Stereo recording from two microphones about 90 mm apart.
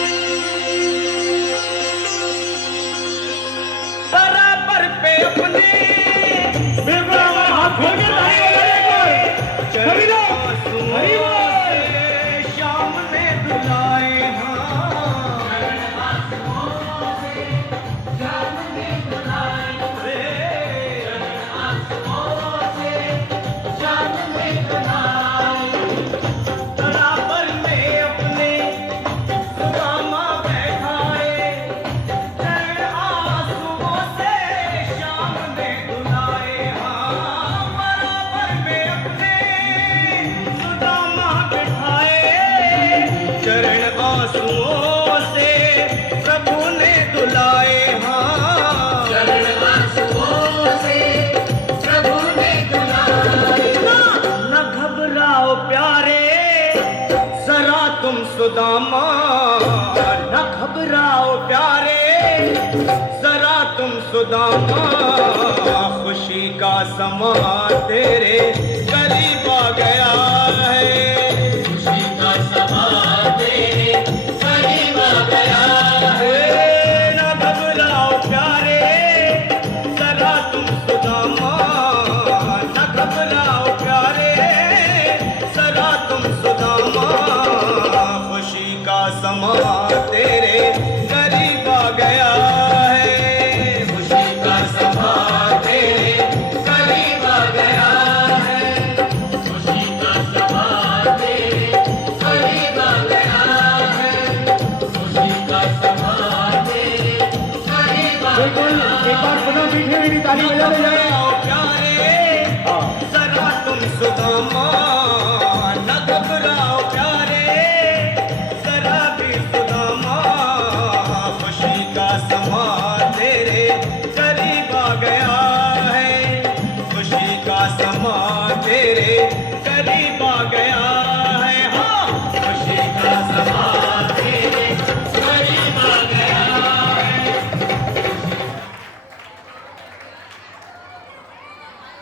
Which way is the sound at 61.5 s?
35° left (ahead or behind).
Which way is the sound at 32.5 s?
5° right (ahead or behind).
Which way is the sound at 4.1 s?
35° left (ahead or behind).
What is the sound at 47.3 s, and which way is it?
Music, 40° left (ahead or behind).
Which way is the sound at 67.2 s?
35° left (ahead or behind).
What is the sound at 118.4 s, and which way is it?
Music, 40° left (ahead or behind).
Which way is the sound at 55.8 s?
40° left (ahead or behind).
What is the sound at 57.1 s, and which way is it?
Music, 35° left (ahead or behind).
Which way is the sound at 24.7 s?
45° right (ahead or behind).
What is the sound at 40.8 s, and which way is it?
Music, 40° left (ahead or behind).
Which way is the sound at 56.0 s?
55° left (ahead or behind).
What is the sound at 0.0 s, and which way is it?
Music, 35° left (ahead or behind).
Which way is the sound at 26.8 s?
45° right (ahead or behind).